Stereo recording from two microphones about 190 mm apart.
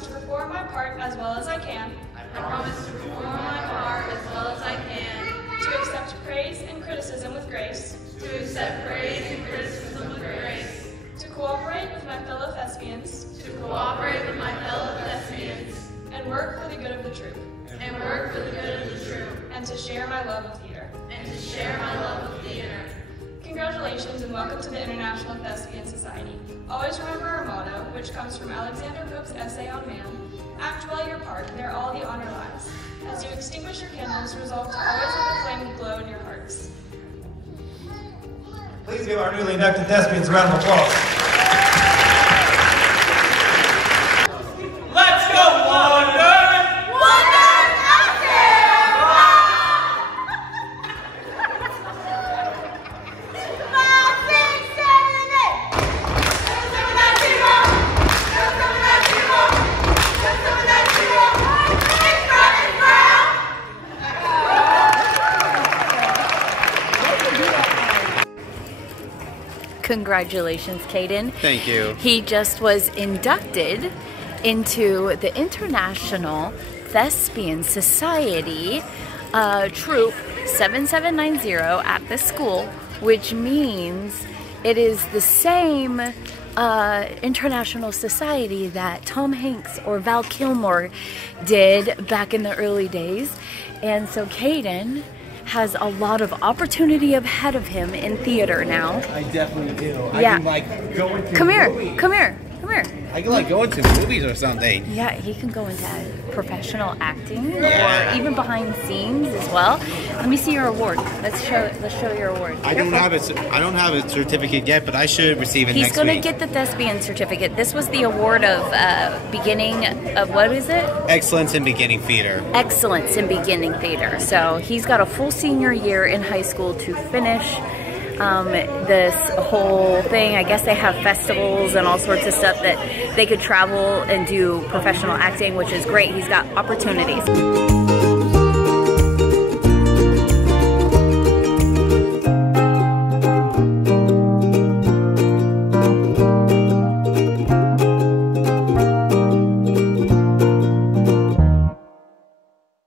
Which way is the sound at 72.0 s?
Centre (ahead or behind).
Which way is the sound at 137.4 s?
Centre (ahead or behind).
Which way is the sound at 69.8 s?
5° left (ahead or behind).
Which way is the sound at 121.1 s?
40° right (ahead or behind).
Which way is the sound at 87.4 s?
5° right (ahead or behind).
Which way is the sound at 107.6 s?
25° right (ahead or behind).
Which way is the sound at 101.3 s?
15° right (ahead or behind).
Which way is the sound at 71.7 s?
25° right (ahead or behind).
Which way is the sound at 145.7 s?
Centre (ahead or behind).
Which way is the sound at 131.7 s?
10° right (ahead or behind).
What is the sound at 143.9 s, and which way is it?
Music, centre (ahead or behind).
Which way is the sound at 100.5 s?
55° right (ahead or behind).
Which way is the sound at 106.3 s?
Centre (ahead or behind).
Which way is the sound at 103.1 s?
50° right (ahead or behind).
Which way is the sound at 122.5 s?
5° right (ahead or behind).